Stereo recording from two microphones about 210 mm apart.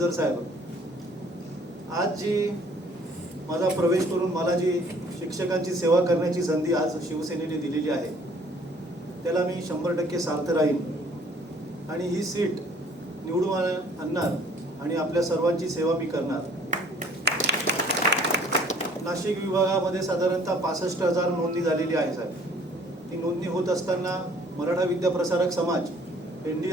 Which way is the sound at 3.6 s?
15° right (ahead or behind).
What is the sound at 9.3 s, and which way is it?
A man's voice, 15° right (ahead or behind).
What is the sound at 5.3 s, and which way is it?
A man's voice, 15° right (ahead or behind).